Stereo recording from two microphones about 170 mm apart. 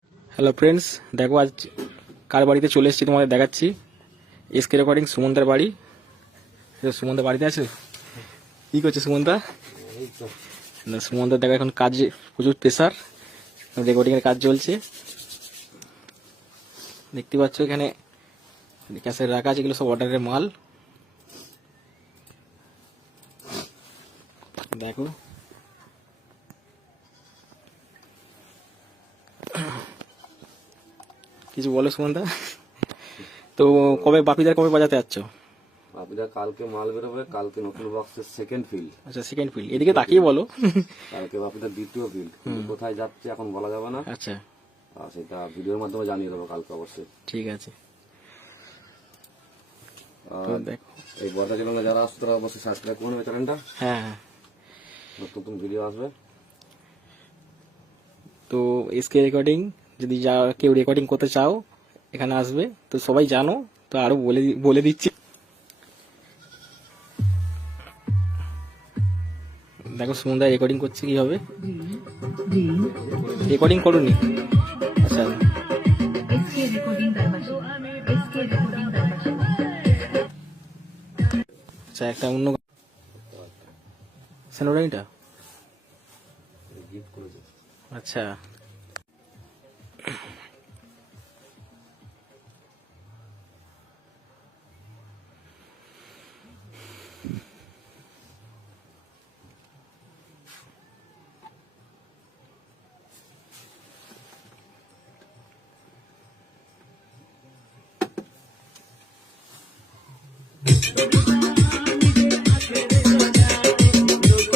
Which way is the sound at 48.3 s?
15° left (ahead or behind).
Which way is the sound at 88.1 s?
5° right (ahead or behind).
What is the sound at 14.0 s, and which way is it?
Speech, 10° right (ahead or behind).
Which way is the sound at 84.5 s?
20° right (ahead or behind).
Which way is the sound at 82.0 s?
Centre (ahead or behind).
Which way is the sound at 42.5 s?
20° left (ahead or behind).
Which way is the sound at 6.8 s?
10° right (ahead or behind).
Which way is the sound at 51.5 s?
90° left.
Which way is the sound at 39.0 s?
Centre (ahead or behind).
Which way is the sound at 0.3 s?
20° right (ahead or behind).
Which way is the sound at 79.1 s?
10° right (ahead or behind).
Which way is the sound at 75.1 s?
10° right (ahead or behind).